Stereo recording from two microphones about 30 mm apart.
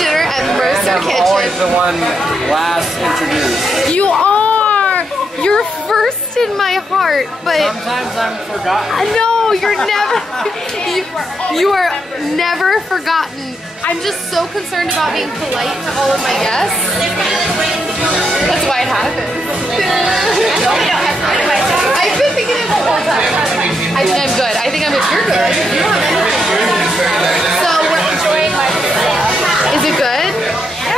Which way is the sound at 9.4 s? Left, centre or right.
Centre.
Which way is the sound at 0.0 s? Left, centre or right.
Centre.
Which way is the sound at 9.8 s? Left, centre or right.
Centre.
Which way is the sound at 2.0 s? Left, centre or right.
Centre.